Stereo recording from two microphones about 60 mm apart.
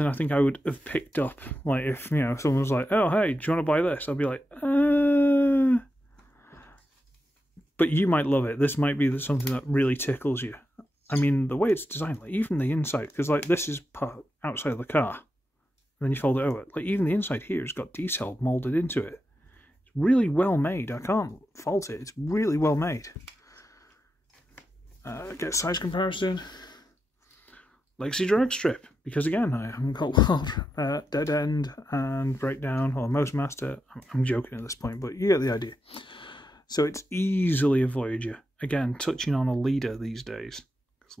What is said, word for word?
And I think I would have picked up, like, if, you know, someone was like, oh, hey, do you want to buy this? I'd be like, uh... But you might love it. This might be something that really tickles you. I mean, the way it's designed, like, even the inside, because, like, this is part outside of the car. And then you fold it over. Like, even the inside here has got detail molded into it. It's really well made. I can't fault it. It's really well made. Uh, get size comparison. Legacy drag strip, because again, I haven't got World, uh, Dead End and Breakdown or Most Master. I'm joking at this point, but you get the idea. So it's easily a Voyager. Again, touching on a leader these days.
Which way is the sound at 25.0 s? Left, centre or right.
Left.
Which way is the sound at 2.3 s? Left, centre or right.
Left.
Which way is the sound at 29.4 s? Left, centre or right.
Left.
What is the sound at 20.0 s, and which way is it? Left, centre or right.
Speech, centre.